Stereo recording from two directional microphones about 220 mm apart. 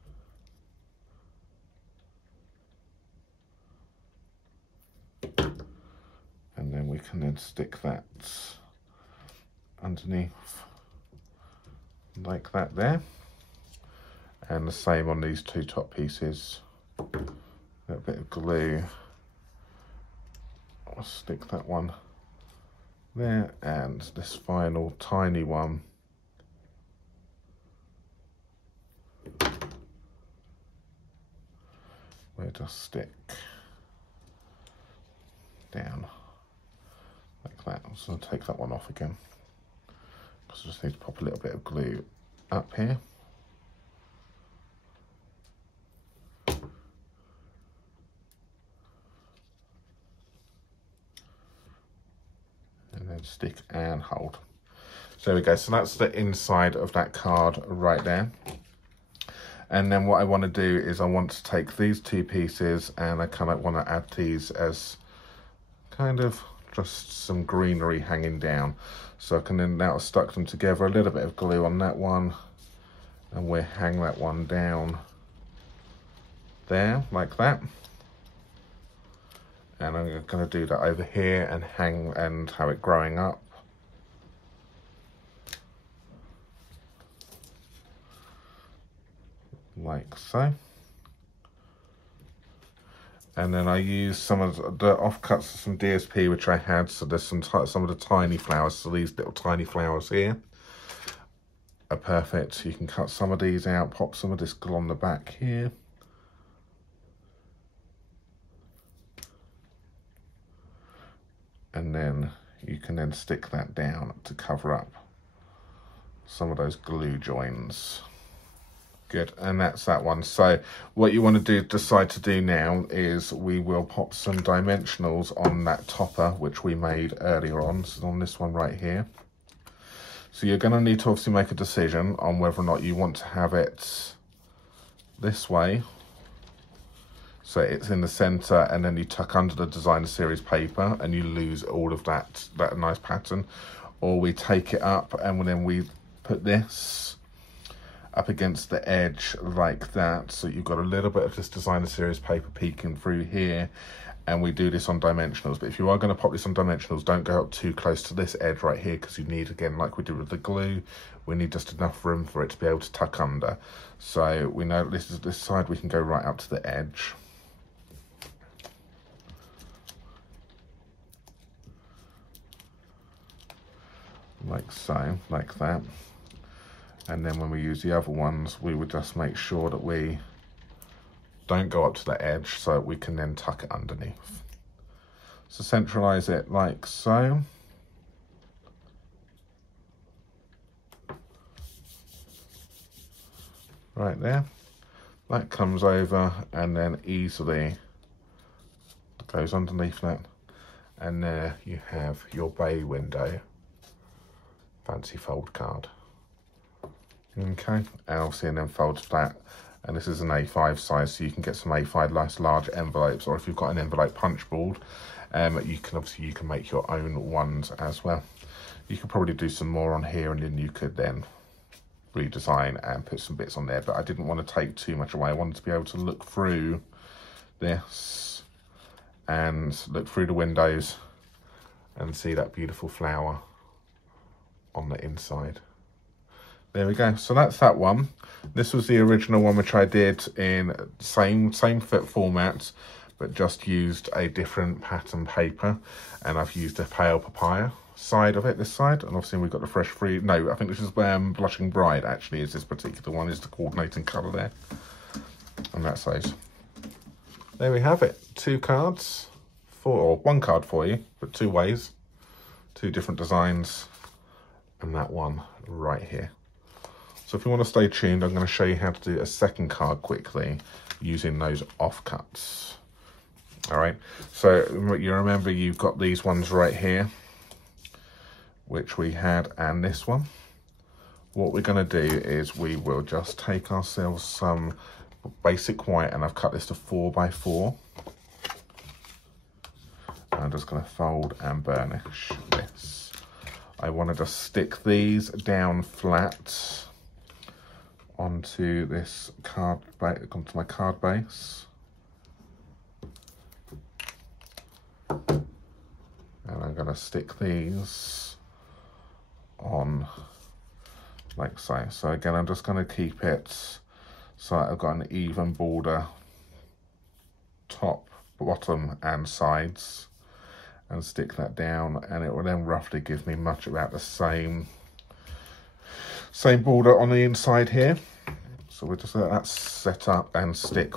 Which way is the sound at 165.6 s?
5° left (ahead or behind).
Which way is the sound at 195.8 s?
15° left (ahead or behind).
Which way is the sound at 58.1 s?
5° left (ahead or behind).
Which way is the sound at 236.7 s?
5° left (ahead or behind).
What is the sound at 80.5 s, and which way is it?
Speech, 5° left (ahead or behind).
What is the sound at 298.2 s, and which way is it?
Speech, 5° left (ahead or behind).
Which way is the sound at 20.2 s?
5° left (ahead or behind).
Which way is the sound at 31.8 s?
5° left (ahead or behind).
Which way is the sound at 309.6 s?
5° left (ahead or behind).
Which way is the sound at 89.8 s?
5° left (ahead or behind).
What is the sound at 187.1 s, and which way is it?
Speech, 15° left (ahead or behind).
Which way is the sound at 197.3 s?
20° left (ahead or behind).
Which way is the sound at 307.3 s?
5° left (ahead or behind).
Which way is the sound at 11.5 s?
5° left (ahead or behind).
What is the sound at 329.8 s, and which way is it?
Speech, 15° left (ahead or behind).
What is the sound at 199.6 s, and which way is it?
Speech, 5° left (ahead or behind).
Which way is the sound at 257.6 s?
5° left (ahead or behind).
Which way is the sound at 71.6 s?
20° left (ahead or behind).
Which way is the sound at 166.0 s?
20° left (ahead or behind).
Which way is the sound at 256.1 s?
15° left (ahead or behind).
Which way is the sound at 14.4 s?
5° left (ahead or behind).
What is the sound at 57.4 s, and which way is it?
Speech, 20° left (ahead or behind).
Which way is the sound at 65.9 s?
5° left (ahead or behind).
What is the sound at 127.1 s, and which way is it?
Speech, 20° left (ahead or behind).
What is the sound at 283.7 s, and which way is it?
Speech, 5° left (ahead or behind).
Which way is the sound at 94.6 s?
5° left (ahead or behind).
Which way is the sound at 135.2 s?
5° left (ahead or behind).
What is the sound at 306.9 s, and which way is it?
Speech, 5° left (ahead or behind).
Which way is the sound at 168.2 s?
5° left (ahead or behind).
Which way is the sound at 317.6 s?
5° left (ahead or behind).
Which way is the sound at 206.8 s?
5° left (ahead or behind).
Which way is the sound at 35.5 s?
5° left (ahead or behind).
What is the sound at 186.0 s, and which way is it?
Speech, 15° left (ahead or behind).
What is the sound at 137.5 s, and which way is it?
Speech, 5° left (ahead or behind).